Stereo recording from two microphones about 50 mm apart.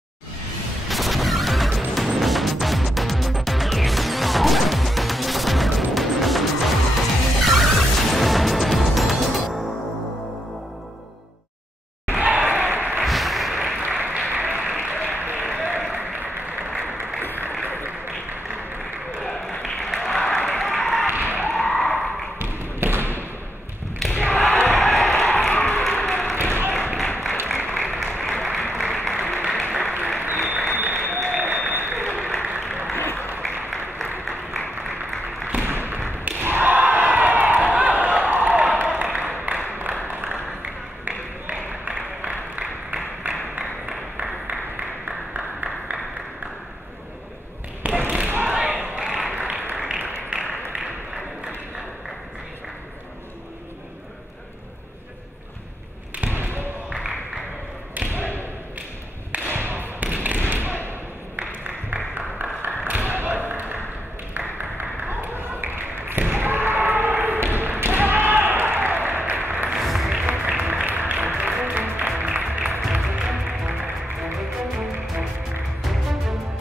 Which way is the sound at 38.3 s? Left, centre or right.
Right.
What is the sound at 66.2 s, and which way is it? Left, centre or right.
Slam, right.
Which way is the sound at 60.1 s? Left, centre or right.
Right.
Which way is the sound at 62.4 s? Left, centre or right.
Right.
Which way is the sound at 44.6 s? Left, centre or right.
Right.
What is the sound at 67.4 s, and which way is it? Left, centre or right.
Basketball bounce, right.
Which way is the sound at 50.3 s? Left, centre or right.
Right.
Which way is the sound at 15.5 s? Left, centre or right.
Right.